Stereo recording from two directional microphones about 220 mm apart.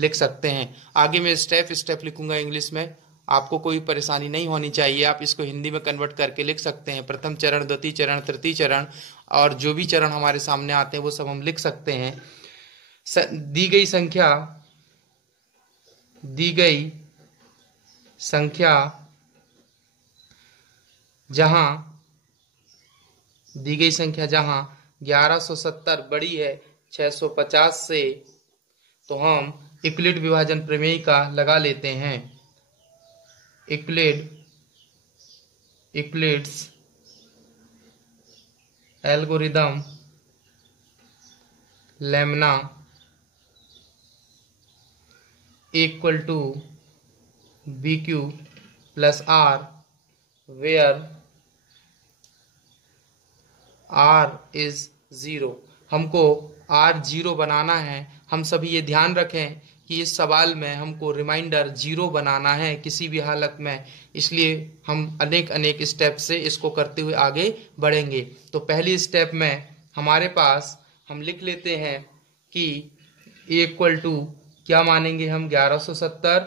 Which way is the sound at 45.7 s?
45° right (ahead or behind).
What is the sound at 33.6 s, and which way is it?
A man's voice, 45° right (ahead or behind).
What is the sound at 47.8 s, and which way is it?
Speech, 40° right (ahead or behind).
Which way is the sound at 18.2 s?
45° right (ahead or behind).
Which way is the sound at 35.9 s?
45° right (ahead or behind).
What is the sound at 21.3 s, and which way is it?
A man's voice, 45° right (ahead or behind).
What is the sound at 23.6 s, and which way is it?
A man's voice, 45° right (ahead or behind).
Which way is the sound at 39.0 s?
45° right (ahead or behind).